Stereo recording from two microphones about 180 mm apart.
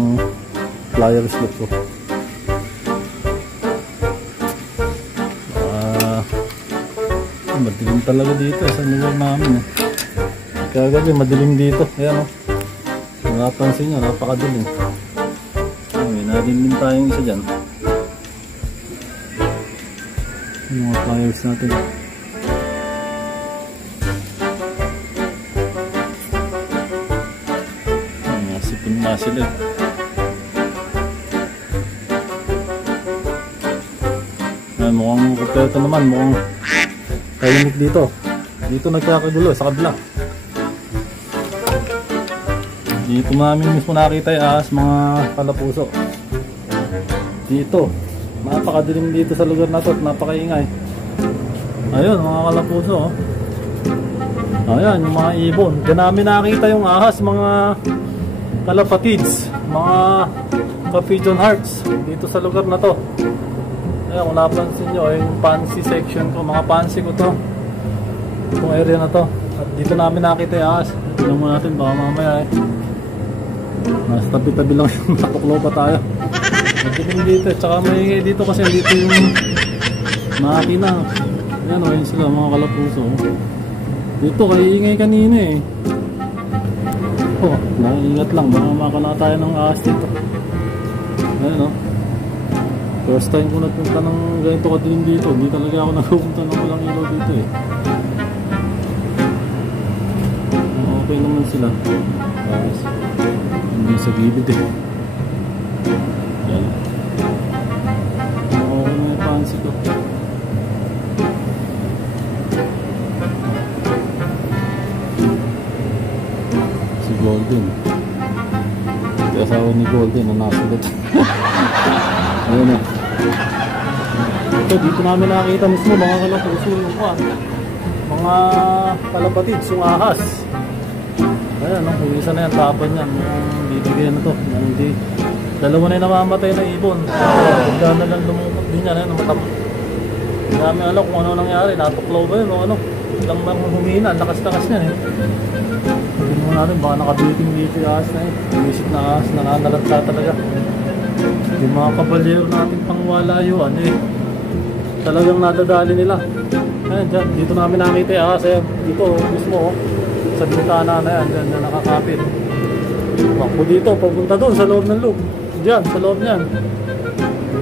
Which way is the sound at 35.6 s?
Centre (ahead or behind).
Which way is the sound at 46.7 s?
Centre (ahead or behind).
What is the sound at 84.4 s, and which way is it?
Music, 25° right (ahead or behind).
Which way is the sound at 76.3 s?
Centre (ahead or behind).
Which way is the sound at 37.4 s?
Centre (ahead or behind).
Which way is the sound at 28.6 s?
Centre (ahead or behind).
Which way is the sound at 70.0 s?
Centre (ahead or behind).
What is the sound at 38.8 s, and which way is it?
Speech, 20° right (ahead or behind).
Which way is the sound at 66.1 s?
5° left (ahead or behind).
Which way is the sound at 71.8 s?
Centre (ahead or behind).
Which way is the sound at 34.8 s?
Centre (ahead or behind).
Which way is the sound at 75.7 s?
15° left (ahead or behind).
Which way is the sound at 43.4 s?
Centre (ahead or behind).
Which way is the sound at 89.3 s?
10° right (ahead or behind).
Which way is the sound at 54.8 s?
Centre (ahead or behind).